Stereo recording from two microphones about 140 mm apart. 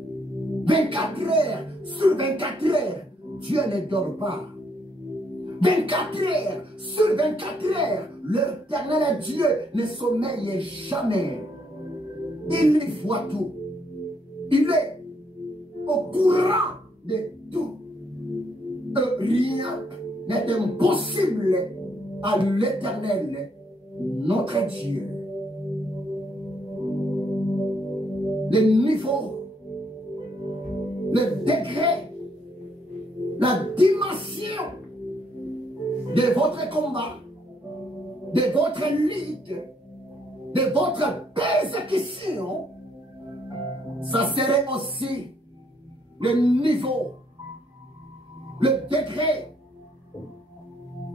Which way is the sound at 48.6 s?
40° right (ahead or behind).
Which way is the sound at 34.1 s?
40° right (ahead or behind).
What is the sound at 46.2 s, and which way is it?
Speech, 40° right (ahead or behind).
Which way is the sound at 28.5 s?
40° right (ahead or behind).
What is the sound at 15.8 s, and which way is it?
Music, 40° right (ahead or behind).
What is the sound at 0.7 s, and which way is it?
Music, 40° right (ahead or behind).